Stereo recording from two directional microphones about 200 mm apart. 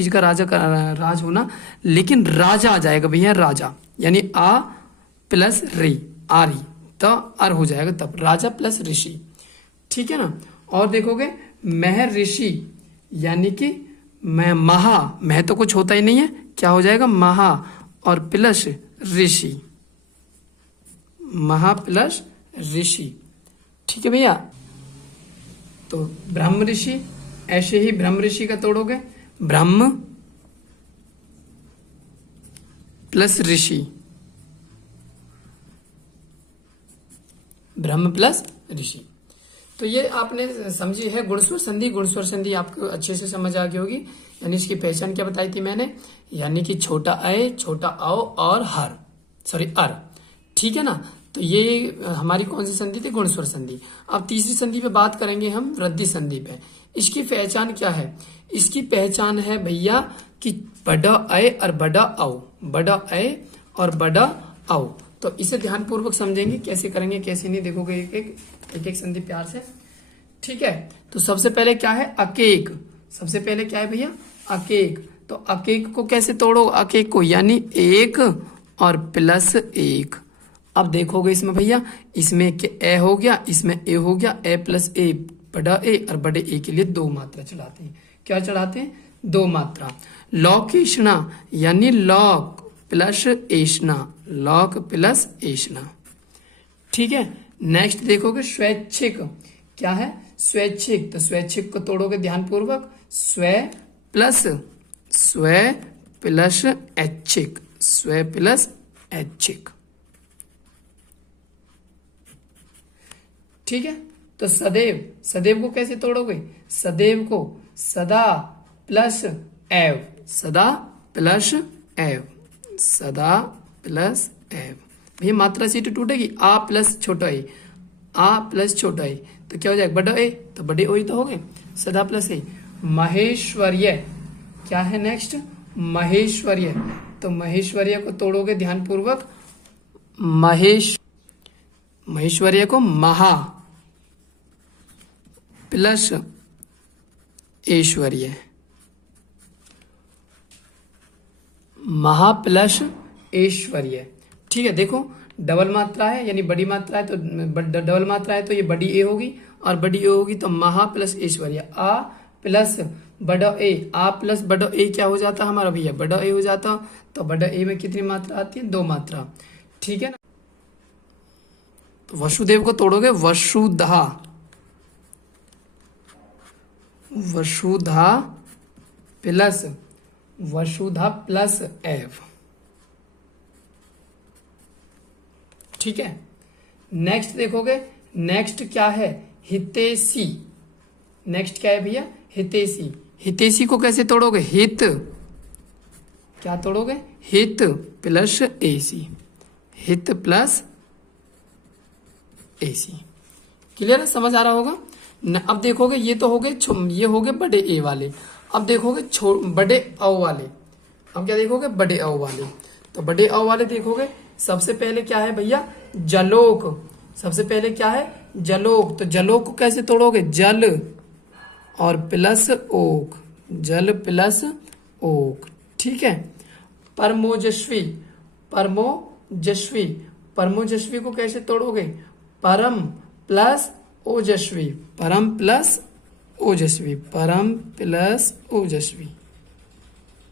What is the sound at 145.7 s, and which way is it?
Speech, 50° left (ahead or behind).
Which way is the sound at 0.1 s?
50° left (ahead or behind).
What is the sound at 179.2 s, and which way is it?
A woman's voice, 50° left (ahead or behind).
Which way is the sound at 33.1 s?
55° left (ahead or behind).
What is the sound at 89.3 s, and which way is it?
Speech, 50° left (ahead or behind).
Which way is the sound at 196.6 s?
50° left (ahead or behind).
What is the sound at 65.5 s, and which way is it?
A woman's voice, 20° left (ahead or behind).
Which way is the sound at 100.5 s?
50° left (ahead or behind).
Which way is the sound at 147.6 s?
50° left (ahead or behind).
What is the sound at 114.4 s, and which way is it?
A man's voice, 45° left (ahead or behind).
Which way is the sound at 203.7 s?
25° left (ahead or behind).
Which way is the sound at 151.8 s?
30° left (ahead or behind).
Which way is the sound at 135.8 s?
45° left (ahead or behind).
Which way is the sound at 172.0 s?
40° left (ahead or behind).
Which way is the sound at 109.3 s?
40° left (ahead or behind).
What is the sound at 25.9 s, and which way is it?
Speech, 40° left (ahead or behind).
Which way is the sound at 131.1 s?
35° left (ahead or behind).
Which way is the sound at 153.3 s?
45° left (ahead or behind).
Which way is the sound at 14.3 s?
50° left (ahead or behind).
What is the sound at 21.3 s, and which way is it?
A woman's voice, 50° left (ahead or behind).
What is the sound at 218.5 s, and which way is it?
A woman's voice, 35° left (ahead or behind).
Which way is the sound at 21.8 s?
40° left (ahead or behind).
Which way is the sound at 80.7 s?
35° left (ahead or behind).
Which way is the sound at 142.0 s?
35° left (ahead or behind).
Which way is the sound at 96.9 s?
35° left (ahead or behind).